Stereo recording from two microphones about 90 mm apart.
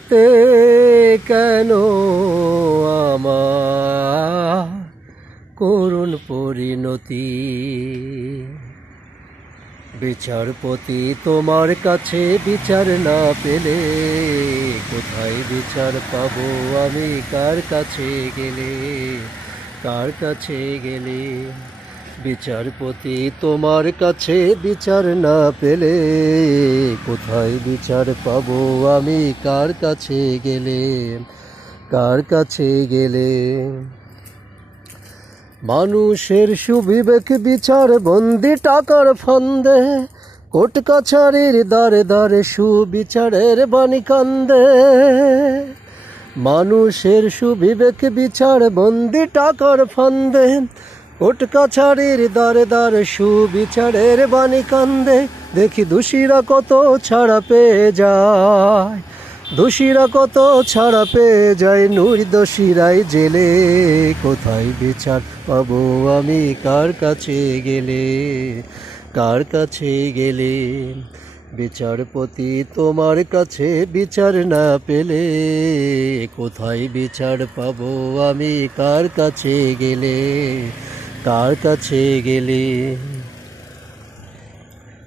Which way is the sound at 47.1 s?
25° right (ahead or behind).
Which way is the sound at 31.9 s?
30° right (ahead or behind).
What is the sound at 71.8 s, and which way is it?
Speech, 40° right (ahead or behind).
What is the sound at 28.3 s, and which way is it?
Mantra, 35° right (ahead or behind).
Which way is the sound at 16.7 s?
30° right (ahead or behind).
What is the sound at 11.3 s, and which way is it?
Speech, 25° right (ahead or behind).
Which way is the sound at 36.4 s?
20° right (ahead or behind).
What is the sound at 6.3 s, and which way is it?
Mantra, 25° right (ahead or behind).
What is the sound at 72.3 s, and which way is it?
Speech, 55° right (ahead or behind).